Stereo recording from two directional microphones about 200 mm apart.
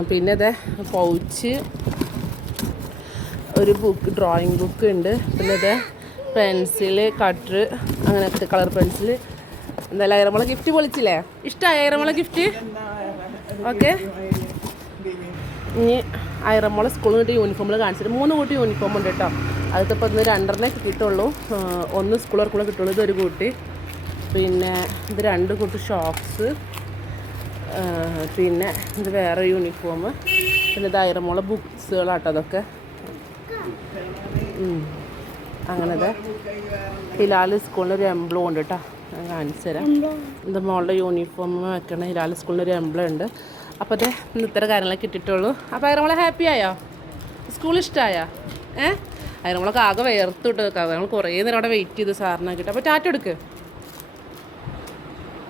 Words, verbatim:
പിന്നെ ഇത് പൗച്ച്, ഒരു ബുക്ക്, ഡ്രോയിങ് ബുക്ക് ഉണ്ട്. പിന്നെ ഇത് പെൻസില്, കട്ടർ, അങ്ങനത്തെ കളർ പെൻസിൽ. എന്തായാലും ഐറമ്മളെ ഗിഫ്റ്റ് പൊളിച്ചില്ലേ? ഇഷ്ടമായി ഐറമ്മളെ ഗിഫ്റ്റ്? ഓക്കെ, ഇനി ഐറമ്മളെ സ്കൂളിൽ നിന്നിട്ട് യൂണിഫോമിൽ കാണിച്ചിട്ട് മൂന്ന് കൂട്ടി യൂണിഫോം ഉണ്ട് കേട്ടോ. അതിപ്പോൾ ഇപ്പോൾ ഇന്ന് രണ്ടെണ്ണേ കിട്ടുള്ളൂ. ഒന്ന് സ്കൂൾ വർക്കുള്ള കിട്ടുള്ളൂ, ഇതൊരു കൂട്ടി. പിന്നെ ഇത് രണ്ട് കൂട്ടി ഷോക്സ്. പിന്നെ ഇത് വേറെ യൂണിഫോം. പിന്നെ ഇത് ഐറമ്മളെ ബുക്സുകളാട്ടോ അതൊക്കെ. അങ്ങനത്തെ ഹിലാൽ സ്കൂളിലൊരു എംബ്ലം ഉണ്ട് കേട്ടോ, ഞാൻ കാണിച്ചു തരാം. ഇത് മോളുടെ യൂണിഫോം വെക്കണം. ഹിലാൽ സ്കൂളിലൊരു എംബ്ലം ഉണ്ട്. അപ്പോൾ അത് ഇന്ന് ഇത്ര കാര്യങ്ങളൊക്കെ കിട്ടിയിട്ടുള്ളൂ. അപ്പോൾ ഐറമ്മളെ ഹാപ്പി ആയോ? സ്കൂൾ ഇഷ്ടമായോ? ഏഹ് ഐറമ്മളൊക്കെ ആകെ വേർത്ത് വിട്ട് വെക്കാം. നമ്മൾ കുറേ നേരം അവിടെ വെയിറ്റ് ചെയ്ത് സാറിനെ കിട്ടും. അപ്പോൾ ടാറ്റ എടുക്ക്.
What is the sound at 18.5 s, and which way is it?
Speech, 10° left (ahead or behind).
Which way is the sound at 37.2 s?
10° left (ahead or behind).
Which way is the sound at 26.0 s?
15° left (ahead or behind).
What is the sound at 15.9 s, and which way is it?
Speech, 5° left (ahead or behind).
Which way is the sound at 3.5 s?
10° left (ahead or behind).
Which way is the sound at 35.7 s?
10° left (ahead or behind).